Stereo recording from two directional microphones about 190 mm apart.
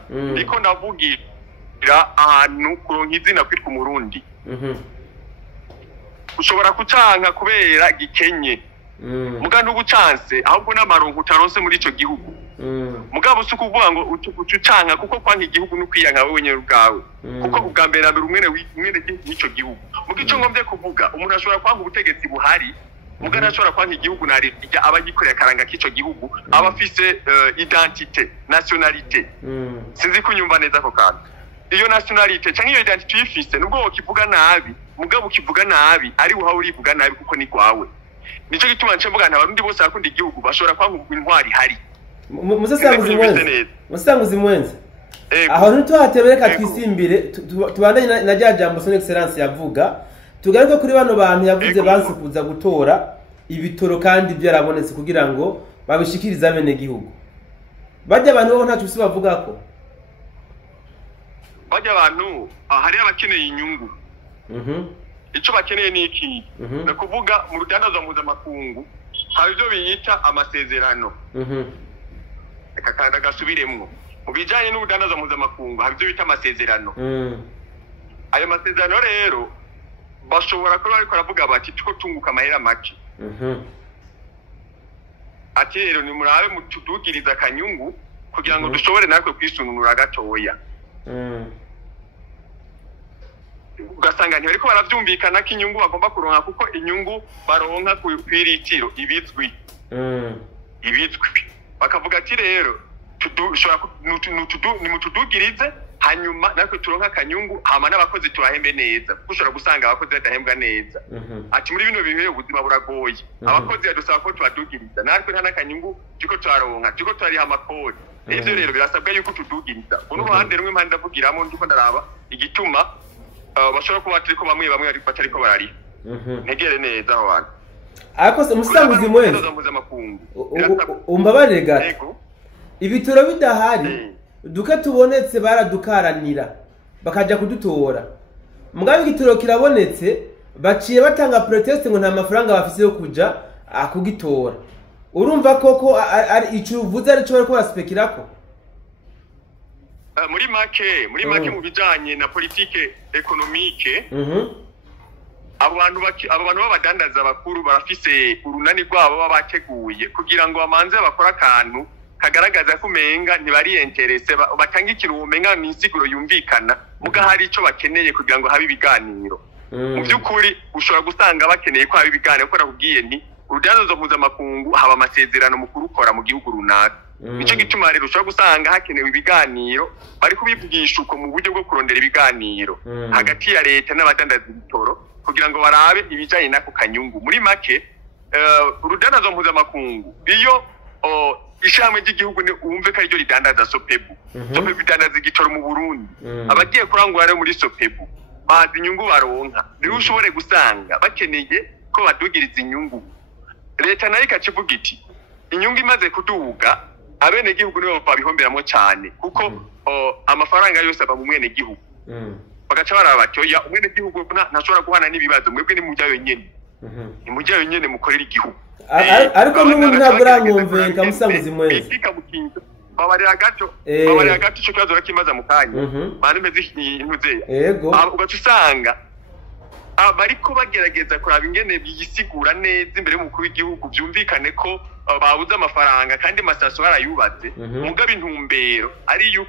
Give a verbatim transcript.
ndiko ndavugira ahantu kuronka izina kwitwa umurundi ushobora kucanka kubera gikenye muga ntugucanse ahubwo n'amarongo utaronse muri ico gihugu mugabo sukuvuga ngo ucucanka kuko kwanka igihugu n'ukwiyanka wewe nyene ubwawe kuko ugambera mbere umwene umwene n'ico gihugu muga ico ngomvye kuvuga umuntu ashobora kwanka ubutegetsi buhari muga ntashobora kwanka igihugu nari ijya abagikorera karanga k'ico gihugu abafise identité nationalité sinzi kunyumva neza ko kandi iyo nationalité canke iyo identité uyifise nubwo wokivuga nabi mugabo ukivuga nabi ari uha urivuga nabi kuko ni kwawe nico gituma nce mvuga ntabarundi bose bakunda igihugu bashobora kwanka intwari hari musasanguzi mwenze musasanguzi mwenze aho ntitwatebereka twisimbire tubandanye na rya jambo son excellence yavuga tugaruke kuri bano bantu yavuze banse kuza gutora ibitoro kandi byarabonetse kugira ngo babishikirize abene gihugu bajya abantu bo ntacu bavuga ko bajya abantu hari abakeneye inyungu mhm ico bakeneye ni iki no kuvuga mu rudandazwa mpuzamakungu hari byo biyita amasezerano mhm akakanda gasubiremwo mu bijanye n'urudandazwa mpuzamakungu hari byo bita amasezerano mhm ayo masezerano rero bashobora kuba ariko aravuga bati tuko tunguka amahera make mhm ati rero ni murabe mutudugiriza kanyungu kugira ngo dushobore natwe kwisununura gatoya mhm ugasanga nti ariko baravyumvikana ko inyungu bagomba kuronka kuko inyungu baronka ku kwiritiro ibizwi mhm ibizwi bakavuga ati rero tudushobora ni mutudugirize hanyuma natwe turonka kanyungu hama n'abakozi turahembe neza kushobora gusanga abakozi badahembwa neza ati muri bino bihe ubuzima buragoye abakozi yadusaba ko tubadugiriza natwe nta nakanyungu tuko turaronka tuko turariha amakori ivyo rero birasabwa yuko tudugiriza uno ruhande rumwe impande ndavugiramo ndiko ndaraba igituma bashobora kuba atariko bamwe bamwe ari batariko barariha ntegere neza aho bantu ariko se musanguzi mwenze umbabarire gato ibitoro bidahari duka tubonetse baradukaranira bakaja kudutora mugabe igitoro kirabonetse baciye batanga protest ngo nta mafaranga bafise yo kuja akugitora urumva koko ari icuvuze ari cyo bariko baspekirako muri make muri make mu bijanye na politique économique abantu abantu babadandaza bakuru barafise urunani rwabo babateguye kugira ngo amanze bakora kantu kagaragaza kumenga ntibari interesse batanga ikirumenga n'insiguro yumvikana muga hari ico bakeneye kugira ngo habe ibiganiro mu byukuri ushobora gusanga bakeneye ko habe ibiganiro ko nakubwiye nti urudandazwa mpuzamakungu haba amasezerano mukuru ukora mu gihugu runaka nico gituma rero ushobora gusanga hakenewe ibiganiro bari kubivugisha uko mu buryo bwo kurondera ibiganiro hagati ya leta n'abadandaza ibitoro kugira ngo barabe ibijanye nako kanyungu muri make urudandazwa mpuzamakungu iyo ishamwe ry'igihugu ni umve ko ari ryo ridandaza Sopebu Sopebu idandaza igitoro mu Burundi abagiye kurangura rero muri Sopebu bahaza inyungu baronka rero ushobore gusanga bakeneye ko badugiriza inyungu leta nayo ikacivuga iti inyungu imaze kuduga abene gihugu nibo babihomberamo cyane kuko amafaranga yose aba mu mwene gihugu bagaca barabatyoya umwene gihugu ntashobora guhana n'ibibazo mwebwe ni mujyayo nyene ni mujyayo nyene mukorera igihugu ariko n'umuntu ntabwo uranyumvenka musanguzi mwenze babarira gato babarira gato cyo kazo rakimaza mukanya bane meze intuze yego ugatusanga abariko bagerageza kuraba ingene biyisigura neza imbere mu kuri igihugu byumvikane ko babuze amafaranga kandi masaso barayubatse mugabe intumbero ari yuko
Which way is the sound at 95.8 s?
50° right (ahead or behind).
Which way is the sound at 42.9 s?
45° right (ahead or behind).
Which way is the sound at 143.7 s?
Centre (ahead or behind).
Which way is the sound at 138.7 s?
5° left (ahead or behind).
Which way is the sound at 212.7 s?
50° right (ahead or behind).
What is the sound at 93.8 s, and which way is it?
A man's voice, 45° right (ahead or behind).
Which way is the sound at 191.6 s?
50° right (ahead or behind).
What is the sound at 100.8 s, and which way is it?
A man's voice, 50° right (ahead or behind).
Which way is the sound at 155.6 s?
50° right (ahead or behind).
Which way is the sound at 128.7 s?
45° right (ahead or behind).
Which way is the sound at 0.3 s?
45° right (ahead or behind).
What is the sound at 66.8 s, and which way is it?
A man's voice, 45° right (ahead or behind).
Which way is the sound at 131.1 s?
Centre (ahead or behind).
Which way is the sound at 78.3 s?
40° right (ahead or behind).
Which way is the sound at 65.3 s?
45° right (ahead or behind).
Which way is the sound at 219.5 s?
50° right (ahead or behind).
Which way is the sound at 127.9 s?
Centre (ahead or behind).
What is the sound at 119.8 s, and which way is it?
A man's voice, 45° right (ahead or behind).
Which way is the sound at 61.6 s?
45° right (ahead or behind).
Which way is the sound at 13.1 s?
45° right (ahead or behind).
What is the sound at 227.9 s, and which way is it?
A man's voice, 50° right (ahead or behind).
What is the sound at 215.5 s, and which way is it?
A man's voice, 50° right (ahead or behind).